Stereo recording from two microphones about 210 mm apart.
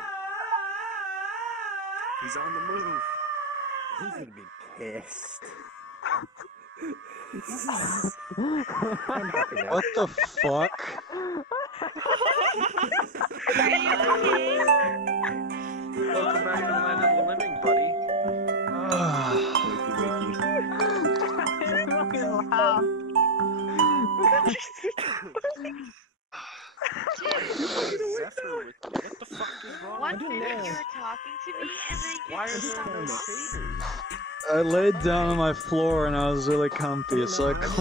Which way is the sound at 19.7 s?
70° right (ahead or behind).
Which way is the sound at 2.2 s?
55° right (ahead or behind).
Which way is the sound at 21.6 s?
15° left (ahead or behind).